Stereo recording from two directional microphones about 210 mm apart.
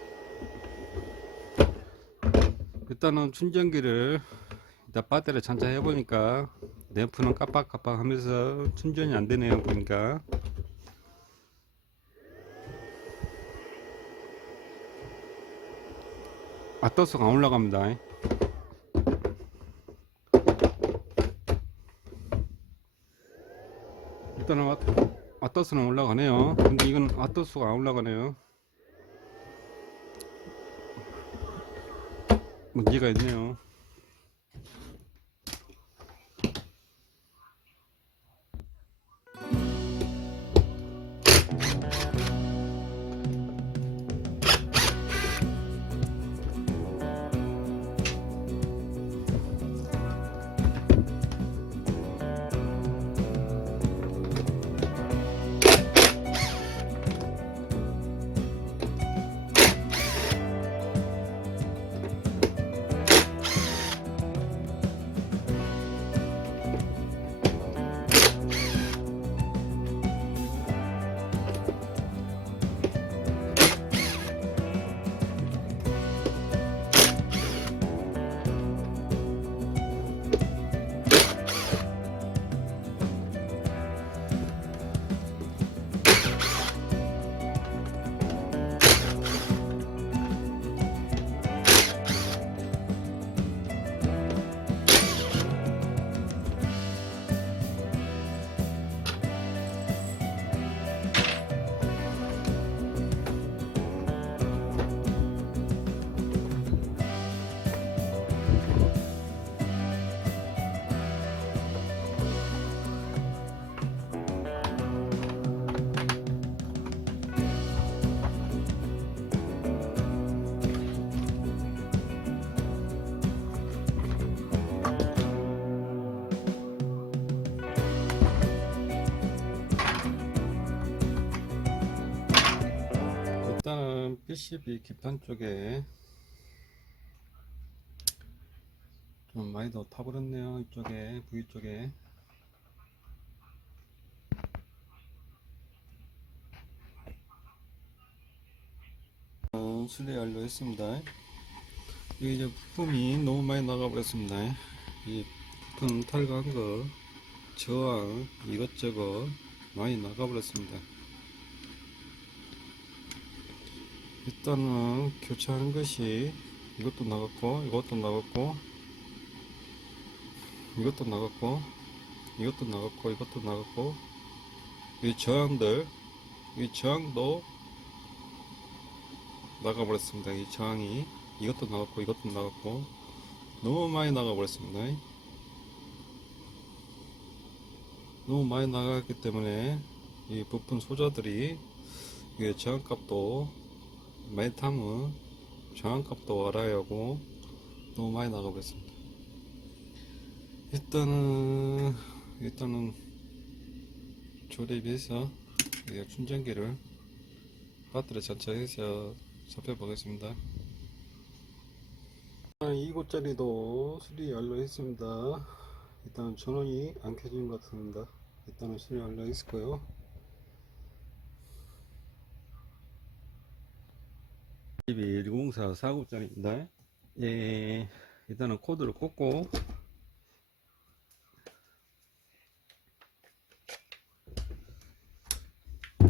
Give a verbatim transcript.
일단은 충전기를 일단 배터리 장착해 보니까 램프는 깜빡깜빡 하면서 충전이 안 되네요. 보니까 아떠스가 안 올라갑니다. 일단은 아떠스는 올라가네요. 근데 이건 아떠스가 안 올라가네요. 문제가 있네요. 일단은 피씨비 기판 쪽에 좀 많이 더 타버렸네요. 이쪽에 V 쪽에 실내 완료했습니다. 이게 이제 부품이 너무 많이 나가버렸습니다. 이 부품 탈거한 거, 저항 이것저것 많이 나가버렸습니다. 일단은 교체하는 것이 이것도 나갔고 이것도 나갔고 이것도 나갔고 이것도 나갔고 이것도 나갔고 이 저항들 이 저항도 나가버렸습니다. 이 저항이 이것도 나갔고 이것도 나갔고 너무 많이 나가버렸습니다. 너무 많이 나갔기 때문에 이 부품 소자들이 이 저항값도 많이 타면 저항값도 알아야 하고 너무 많이 나가버렸습니다. 일단은 일단은 조립해서 충전기를 배터리 장착해서 살펴보겠습니다. 이 곳짜리도 수리 완료했습니다. 일단은 전원이 안 켜진 것 같습니다. 일단은 수리 완료했고요. 일공사 사 구짜리입니다. 예, 일단은 코드를 꽂고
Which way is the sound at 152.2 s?
5° left (ahead or behind).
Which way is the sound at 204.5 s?
Centre (ahead or behind).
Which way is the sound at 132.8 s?
Centre (ahead or behind).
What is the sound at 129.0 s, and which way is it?
Music, centre (ahead or behind).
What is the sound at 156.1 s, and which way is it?
Speech, centre (ahead or behind).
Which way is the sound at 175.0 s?
Centre (ahead or behind).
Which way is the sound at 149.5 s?
Centre (ahead or behind).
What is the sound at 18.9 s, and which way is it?
Knock, 10° left (ahead or behind).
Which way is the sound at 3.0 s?
45° right (ahead or behind).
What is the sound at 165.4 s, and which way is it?
Speech, centre (ahead or behind).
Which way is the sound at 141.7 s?
5° right (ahead or behind).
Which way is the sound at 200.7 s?
Centre (ahead or behind).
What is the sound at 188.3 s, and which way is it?
Speech, centre (ahead or behind).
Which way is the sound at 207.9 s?
Centre (ahead or behind).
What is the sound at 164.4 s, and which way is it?
Speech, 5° left (ahead or behind).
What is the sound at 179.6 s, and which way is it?
Speech, centre (ahead or behind).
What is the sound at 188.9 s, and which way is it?
Speech, centre (ahead or behind).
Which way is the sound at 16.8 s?
50° right (ahead or behind).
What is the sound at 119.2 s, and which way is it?
Music, centre (ahead or behind).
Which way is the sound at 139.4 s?
Centre (ahead or behind).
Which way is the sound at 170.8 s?
Centre (ahead or behind).